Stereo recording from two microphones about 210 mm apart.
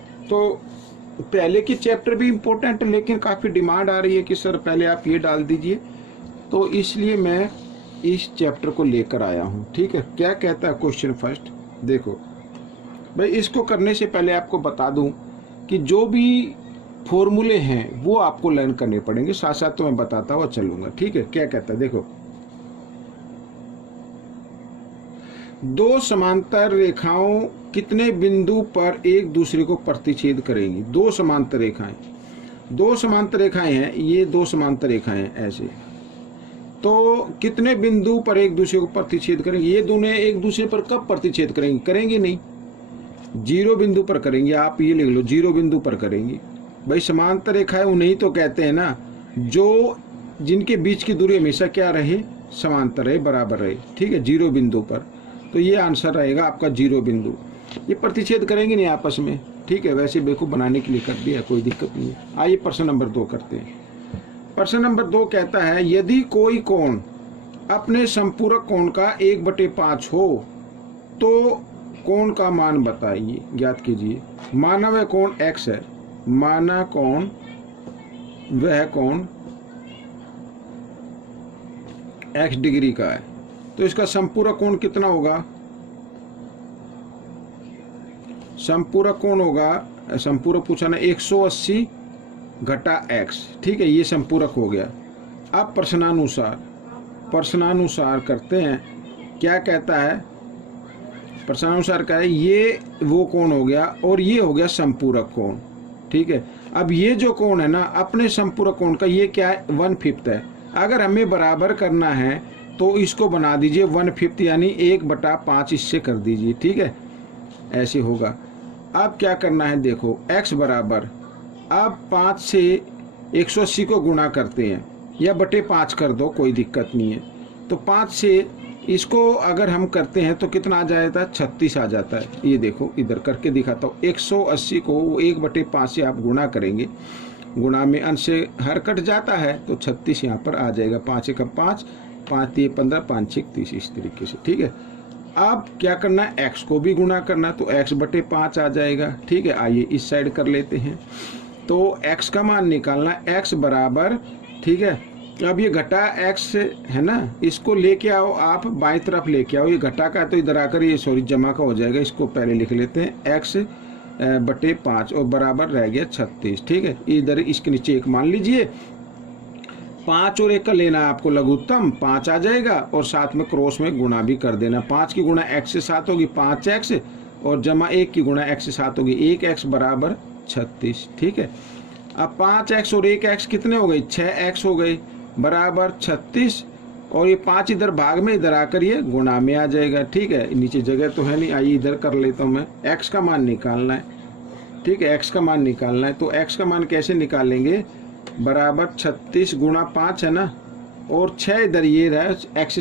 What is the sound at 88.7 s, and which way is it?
Speech, 50° left (ahead or behind).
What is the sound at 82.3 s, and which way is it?
Speech, 45° left (ahead or behind).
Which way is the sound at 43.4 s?
40° left (ahead or behind).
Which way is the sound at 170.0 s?
35° left (ahead or behind).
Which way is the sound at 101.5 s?
40° left (ahead or behind).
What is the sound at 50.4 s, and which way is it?
Speech, 40° left (ahead or behind).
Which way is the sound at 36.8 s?
40° left (ahead or behind).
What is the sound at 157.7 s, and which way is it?
A man's voice, 40° left (ahead or behind).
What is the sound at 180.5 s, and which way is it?
Speech, 45° left (ahead or behind).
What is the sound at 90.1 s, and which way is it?
Speech, 45° left (ahead or behind).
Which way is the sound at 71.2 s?
40° left (ahead or behind).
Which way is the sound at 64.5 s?
50° left (ahead or behind).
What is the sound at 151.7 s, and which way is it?
Speech, 40° left (ahead or behind).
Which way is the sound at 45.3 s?
50° left (ahead or behind).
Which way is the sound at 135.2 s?
45° left (ahead or behind).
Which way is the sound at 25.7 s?
40° left (ahead or behind).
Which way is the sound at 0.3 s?
30° left (ahead or behind).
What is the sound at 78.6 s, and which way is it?
Speech, 50° left (ahead or behind).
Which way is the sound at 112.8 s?
45° left (ahead or behind).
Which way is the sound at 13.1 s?
45° left (ahead or behind).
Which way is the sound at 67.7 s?
40° left (ahead or behind).